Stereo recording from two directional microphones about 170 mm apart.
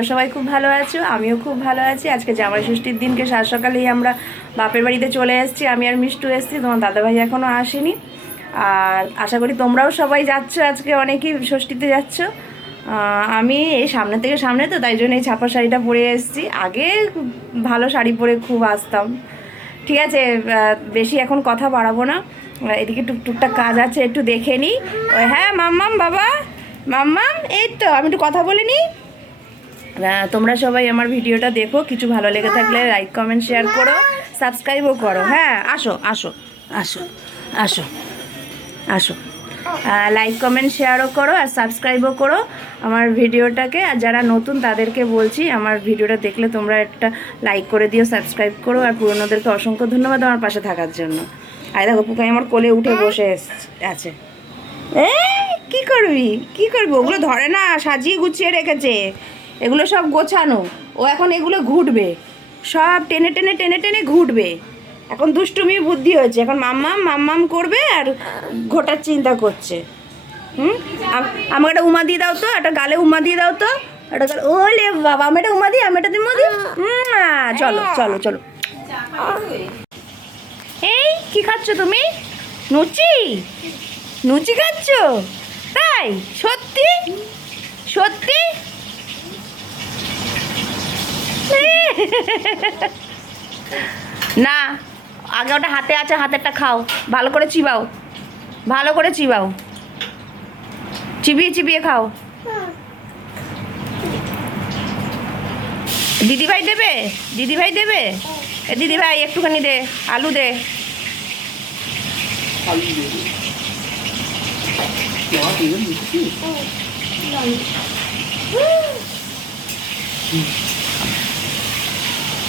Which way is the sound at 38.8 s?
15° left (ahead or behind).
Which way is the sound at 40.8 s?
5° left (ahead or behind).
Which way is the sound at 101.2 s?
5° left (ahead or behind).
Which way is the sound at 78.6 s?
20° left (ahead or behind).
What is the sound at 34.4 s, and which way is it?
A woman's voice, 10° left (ahead or behind).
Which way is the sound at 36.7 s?
20° left (ahead or behind).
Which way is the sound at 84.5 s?
10° left (ahead or behind).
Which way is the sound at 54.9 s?
10° left (ahead or behind).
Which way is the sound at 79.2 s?
Centre (ahead or behind).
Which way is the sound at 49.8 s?
5° right (ahead or behind).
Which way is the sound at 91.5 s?
5° left (ahead or behind).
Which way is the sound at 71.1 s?
5° left (ahead or behind).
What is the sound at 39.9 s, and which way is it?
A woman's voice, centre (ahead or behind).